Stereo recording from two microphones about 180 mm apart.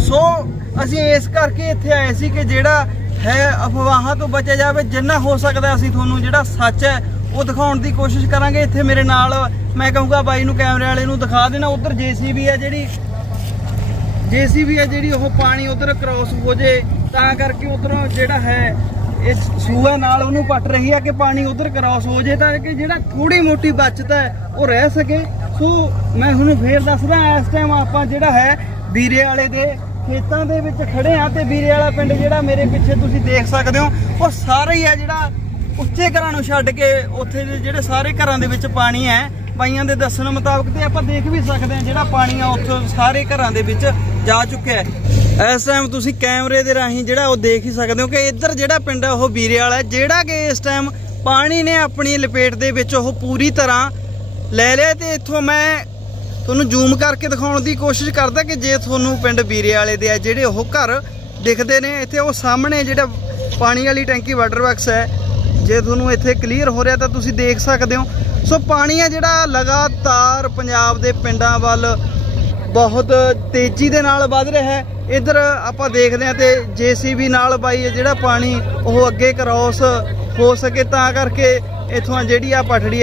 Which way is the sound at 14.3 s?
65° right (ahead or behind).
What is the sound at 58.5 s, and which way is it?
Speech, 25° left (ahead or behind).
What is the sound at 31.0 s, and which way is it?
Speech, 10° right (ahead or behind).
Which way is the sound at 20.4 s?
30° right (ahead or behind).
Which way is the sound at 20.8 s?
35° right (ahead or behind).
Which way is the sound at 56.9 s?
5° left (ahead or behind).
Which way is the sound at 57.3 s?
25° left (ahead or behind).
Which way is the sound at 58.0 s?
5° left (ahead or behind).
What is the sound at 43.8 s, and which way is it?
Speech, 15° left (ahead or behind).